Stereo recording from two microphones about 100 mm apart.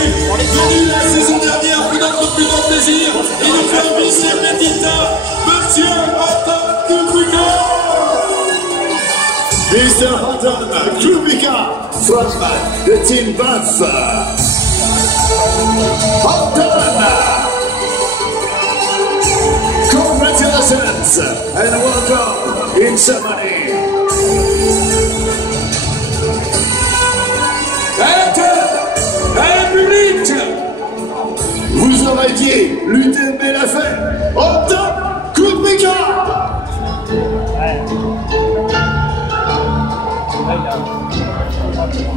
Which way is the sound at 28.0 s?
30° right (ahead or behind).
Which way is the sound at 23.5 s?
30° right (ahead or behind).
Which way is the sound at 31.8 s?
35° right (ahead or behind).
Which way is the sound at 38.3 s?
35° right (ahead or behind).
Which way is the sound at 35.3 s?
30° right (ahead or behind).